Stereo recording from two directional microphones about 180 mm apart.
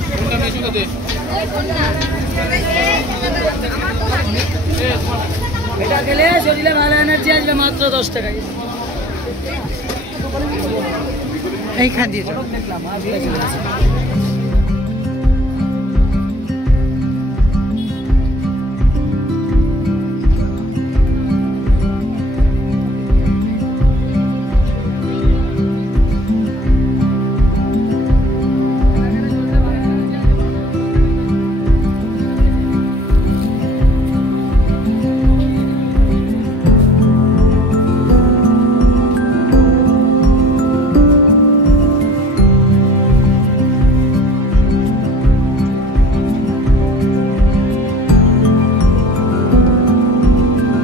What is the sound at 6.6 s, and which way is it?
Speech, 70° right (ahead or behind).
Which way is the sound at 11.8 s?
25° right (ahead or behind).